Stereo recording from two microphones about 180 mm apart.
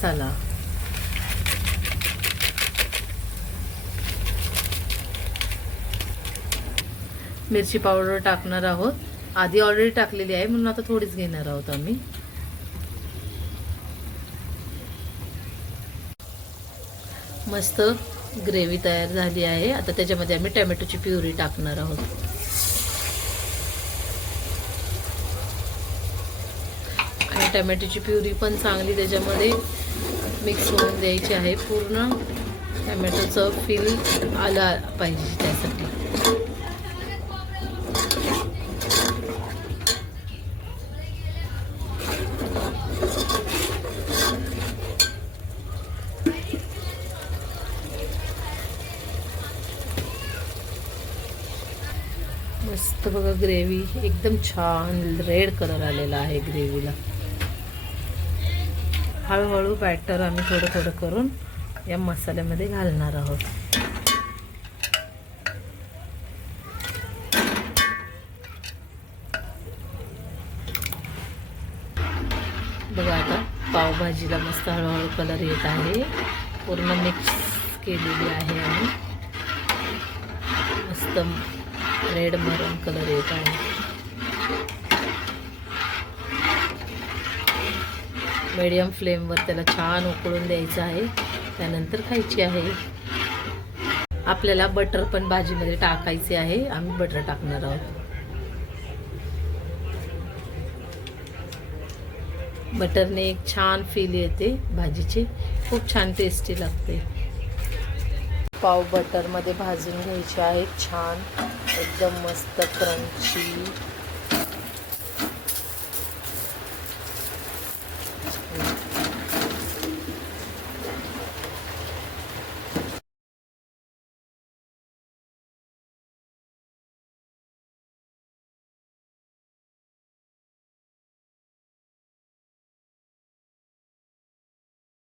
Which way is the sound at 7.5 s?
10° left (ahead or behind).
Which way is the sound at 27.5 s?
25° right (ahead or behind).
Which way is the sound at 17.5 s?
20° right (ahead or behind).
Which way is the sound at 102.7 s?
15° left (ahead or behind).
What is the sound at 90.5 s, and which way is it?
A woman's voice, 10° right (ahead or behind).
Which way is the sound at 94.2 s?
15° left (ahead or behind).